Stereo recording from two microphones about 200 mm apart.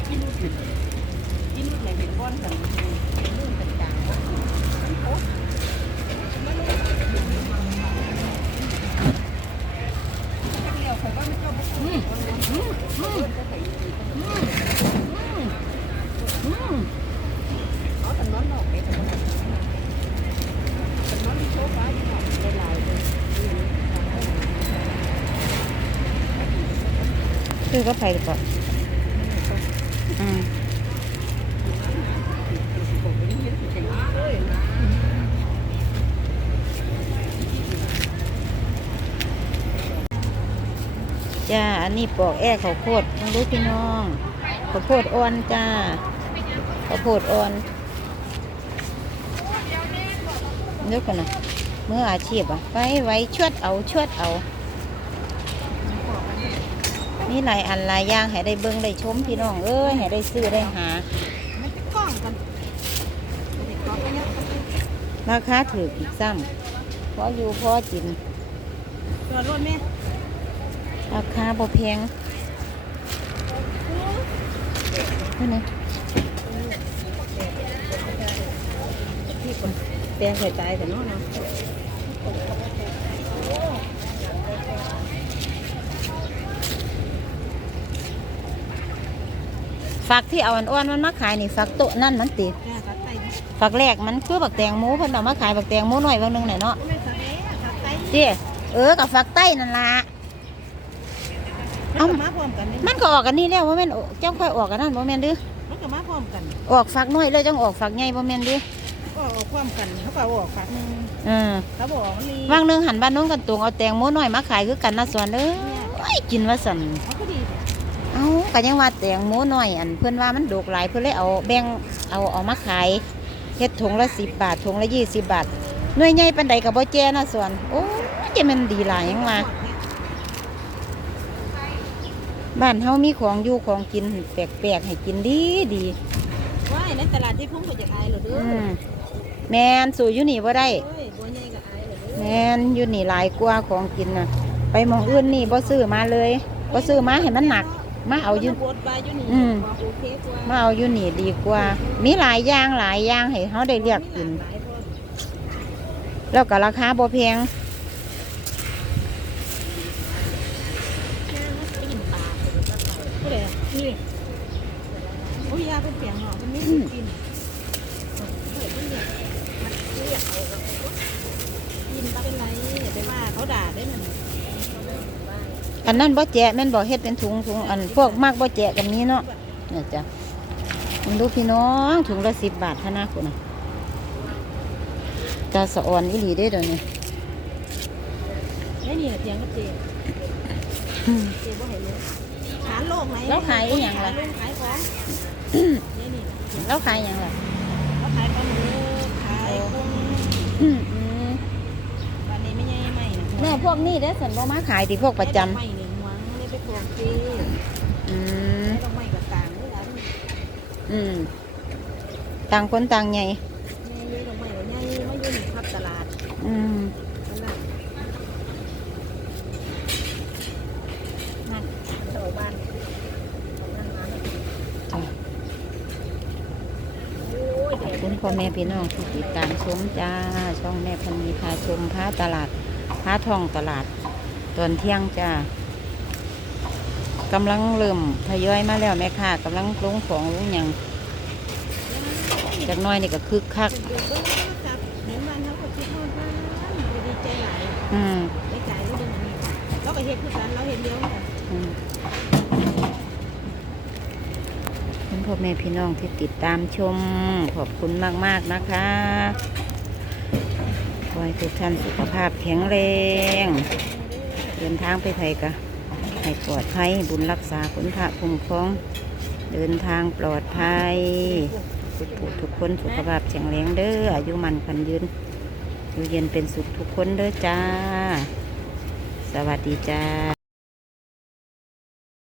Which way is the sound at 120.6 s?
Centre (ahead or behind).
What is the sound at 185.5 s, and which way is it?
Speech, 5° right (ahead or behind).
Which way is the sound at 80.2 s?
20° right (ahead or behind).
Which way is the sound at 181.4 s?
15° left (ahead or behind).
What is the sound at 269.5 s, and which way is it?
Speech, 10° right (ahead or behind).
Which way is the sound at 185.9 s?
15° left (ahead or behind).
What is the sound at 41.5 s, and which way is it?
Speech, centre (ahead or behind).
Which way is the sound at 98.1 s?
5° left (ahead or behind).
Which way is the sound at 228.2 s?
10° right (ahead or behind).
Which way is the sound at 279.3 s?
5° right (ahead or behind).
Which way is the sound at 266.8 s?
10° right (ahead or behind).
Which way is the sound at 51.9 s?
5° right (ahead or behind).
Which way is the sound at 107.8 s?
5° left (ahead or behind).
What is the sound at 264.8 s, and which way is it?
Speech, 10° right (ahead or behind).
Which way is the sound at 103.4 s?
15° right (ahead or behind).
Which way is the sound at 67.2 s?
20° right (ahead or behind).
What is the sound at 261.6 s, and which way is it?
Speech, 10° right (ahead or behind).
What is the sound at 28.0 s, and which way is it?
Speech, 15° right (ahead or behind).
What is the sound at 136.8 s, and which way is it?
Speech, 25° right (ahead or behind).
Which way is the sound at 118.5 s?
20° left (ahead or behind).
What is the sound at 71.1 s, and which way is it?
A woman's voice, 5° left (ahead or behind).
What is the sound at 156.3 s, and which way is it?
Speech, 5° right (ahead or behind).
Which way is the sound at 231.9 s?
5° right (ahead or behind).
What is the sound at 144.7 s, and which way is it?
Speech, 10° right (ahead or behind).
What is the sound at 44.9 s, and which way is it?
Speech, 10° right (ahead or behind).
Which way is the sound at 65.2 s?
10° right (ahead or behind).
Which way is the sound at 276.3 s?
10° right (ahead or behind).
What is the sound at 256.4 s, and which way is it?
Speech, 10° right (ahead or behind).